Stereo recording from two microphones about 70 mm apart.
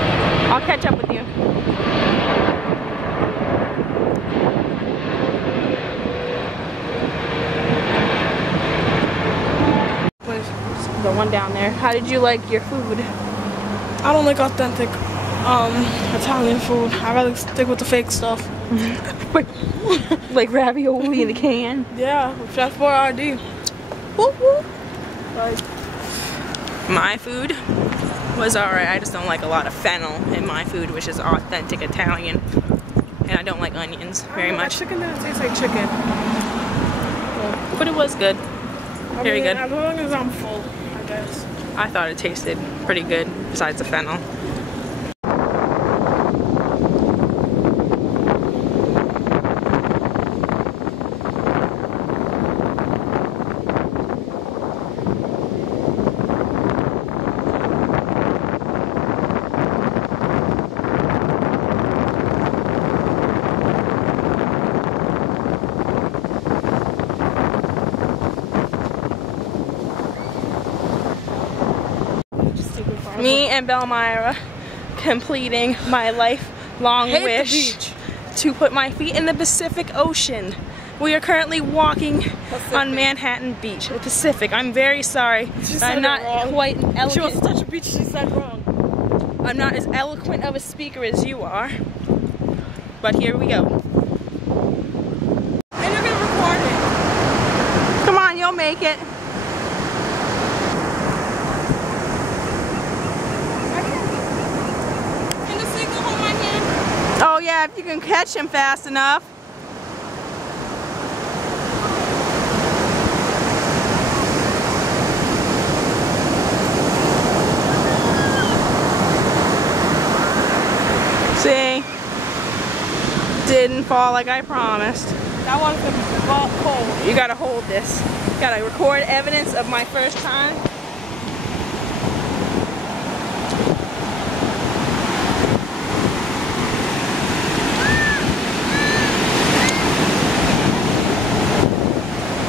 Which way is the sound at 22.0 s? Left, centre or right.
Centre.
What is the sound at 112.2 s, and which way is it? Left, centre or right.
Pink noise, right.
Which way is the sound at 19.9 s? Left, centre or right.
Centre.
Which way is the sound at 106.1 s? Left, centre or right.
Centre.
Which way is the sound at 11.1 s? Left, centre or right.
Right.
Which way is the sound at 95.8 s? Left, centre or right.
Centre.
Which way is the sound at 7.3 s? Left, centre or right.
Centre.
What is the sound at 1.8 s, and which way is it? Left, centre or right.
Vehicle, centre.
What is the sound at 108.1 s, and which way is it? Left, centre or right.
Speech, centre.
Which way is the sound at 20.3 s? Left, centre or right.
Centre.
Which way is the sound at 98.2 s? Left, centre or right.
Right.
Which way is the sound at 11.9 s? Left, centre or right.
Centre.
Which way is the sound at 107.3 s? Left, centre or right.
Centre.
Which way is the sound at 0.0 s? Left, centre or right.
Centre.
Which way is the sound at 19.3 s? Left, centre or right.
Centre.